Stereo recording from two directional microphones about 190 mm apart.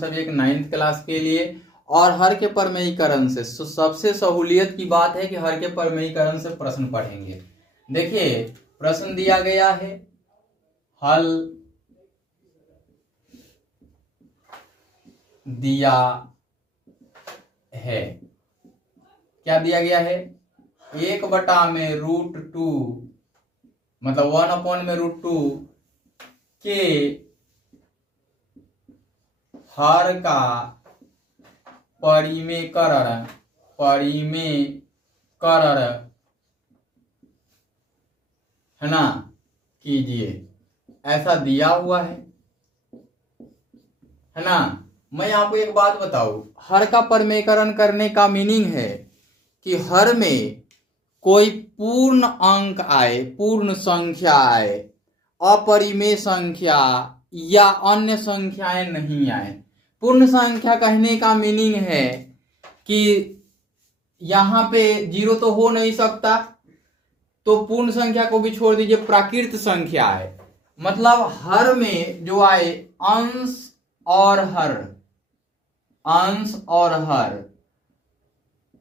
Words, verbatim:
सभी एक ninth class के लिए। और हर के परमेयीकरण से सबसे सहूलियत की बात है कि हर के परमेयीकरण से प्रश्न पढ़ेंगे। देखिए प्रश्न दिया गया है, हल दिया है, क्या दिया गया है, एक बटा में रूट टू मतलब वन अपॉन में रूट टू के हर का परिमेयकरण परिमेयकरण है ना कीजिए, ऐसा दिया हुआ है है ना। मैं आपको एक बात बताऊं, हर का परिमेयकरण करने का मीनिंग है कि हर में कोई पूर्ण अंक आए, पूर्ण संख्या आए, अपरिमेय संख्या या अन्य संख्याएं नहीं आए। पूर्ण संख्या कहने का मीनिंग है कि यहाँ पे जीरो तो हो नहीं सकता, तो पूर्ण संख्या को भी छोड़ दीजिए, प्राकृत संख्या है। मतलब हर में जो आए अंश और हर, अंश और हर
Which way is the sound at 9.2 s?
20° left (ahead or behind).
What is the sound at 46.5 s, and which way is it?
Speech, 25° left (ahead or behind).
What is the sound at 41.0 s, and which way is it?
Speech, 15° left (ahead or behind).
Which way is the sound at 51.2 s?
30° left (ahead or behind).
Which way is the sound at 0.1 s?
15° left (ahead or behind).